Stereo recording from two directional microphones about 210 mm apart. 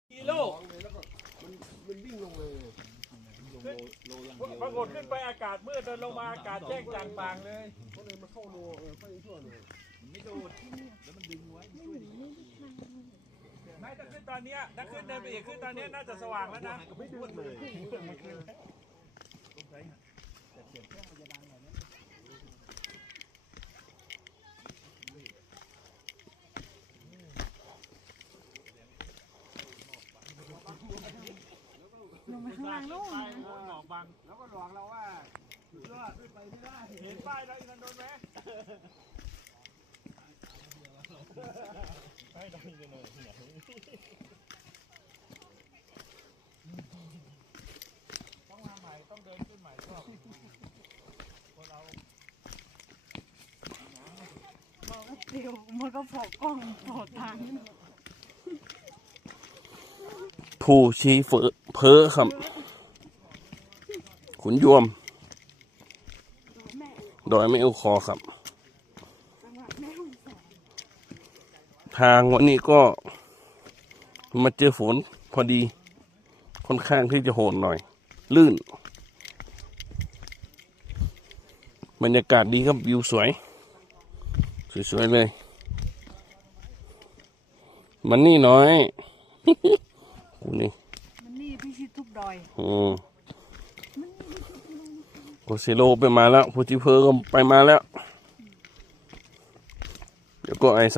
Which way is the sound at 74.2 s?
10° right (ahead or behind).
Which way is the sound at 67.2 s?
20° right (ahead or behind).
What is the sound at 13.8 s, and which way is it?
Speech, 10° right (ahead or behind).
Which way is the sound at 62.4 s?
15° right (ahead or behind).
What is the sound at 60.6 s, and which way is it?
Speech, 10° right (ahead or behind).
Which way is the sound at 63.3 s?
55° left (ahead or behind).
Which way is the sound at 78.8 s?
55° left (ahead or behind).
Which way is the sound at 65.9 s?
55° left (ahead or behind).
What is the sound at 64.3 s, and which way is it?
Speech, 15° right (ahead or behind).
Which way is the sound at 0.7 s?
55° left (ahead or behind).